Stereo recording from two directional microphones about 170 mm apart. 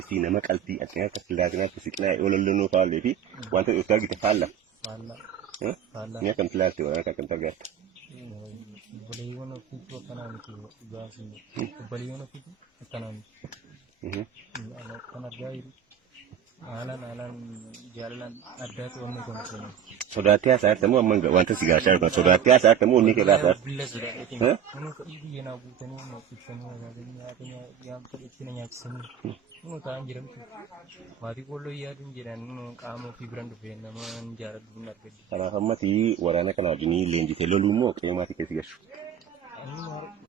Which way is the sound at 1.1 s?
45° right (ahead or behind).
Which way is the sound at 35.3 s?
45° right (ahead or behind).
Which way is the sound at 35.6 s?
35° right (ahead or behind).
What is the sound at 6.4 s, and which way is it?
Speech, 35° right (ahead or behind).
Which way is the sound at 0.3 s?
55° right (ahead or behind).